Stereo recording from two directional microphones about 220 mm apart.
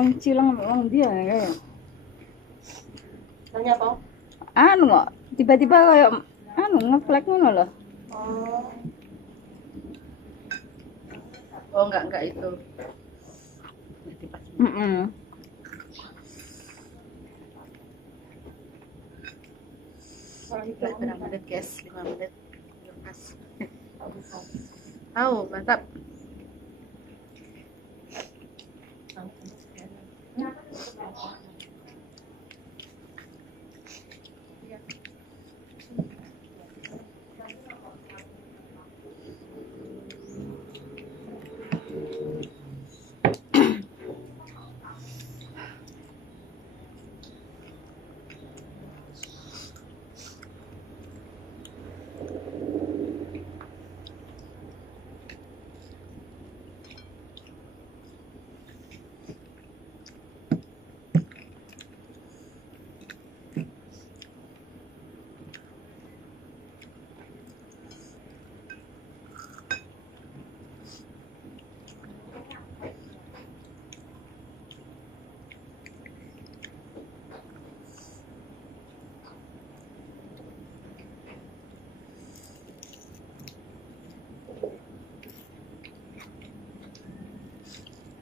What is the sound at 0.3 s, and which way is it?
A woman's voice, 40° left (ahead or behind).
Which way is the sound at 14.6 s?
40° left (ahead or behind).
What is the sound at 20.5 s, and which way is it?
Speech, 40° right (ahead or behind).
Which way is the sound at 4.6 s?
40° left (ahead or behind).